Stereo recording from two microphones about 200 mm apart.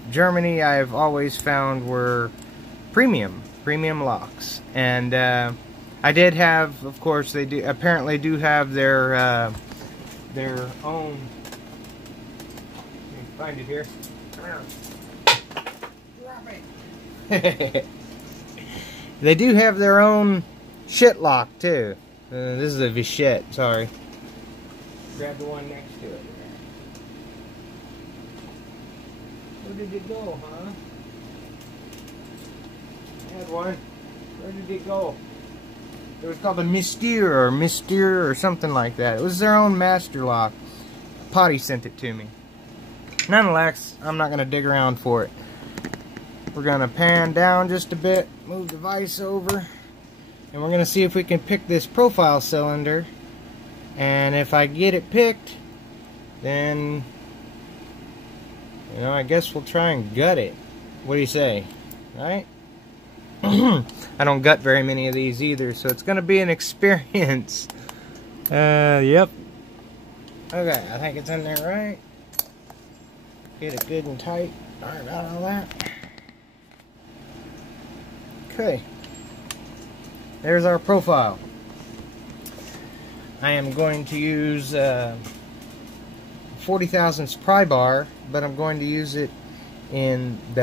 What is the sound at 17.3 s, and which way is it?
Speech, 25° left (ahead or behind).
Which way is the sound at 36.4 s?
25° left (ahead or behind).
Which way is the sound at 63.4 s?
25° left (ahead or behind).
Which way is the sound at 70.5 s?
15° left (ahead or behind).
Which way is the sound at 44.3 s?
30° left (ahead or behind).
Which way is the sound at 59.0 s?
30° left (ahead or behind).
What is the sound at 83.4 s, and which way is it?
Speech, 40° left (ahead or behind).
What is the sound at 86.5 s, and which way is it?
Speech, 30° left (ahead or behind).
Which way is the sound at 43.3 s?
10° right (ahead or behind).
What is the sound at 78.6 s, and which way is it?
Speech, 15° left (ahead or behind).